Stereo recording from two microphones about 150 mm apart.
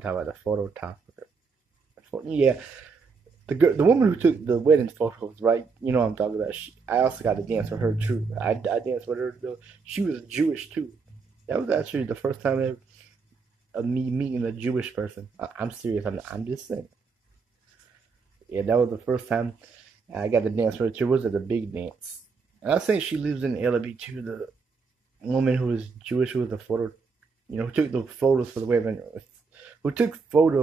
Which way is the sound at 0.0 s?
10° right (ahead or behind).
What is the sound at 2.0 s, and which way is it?
Speech, 10° right (ahead or behind).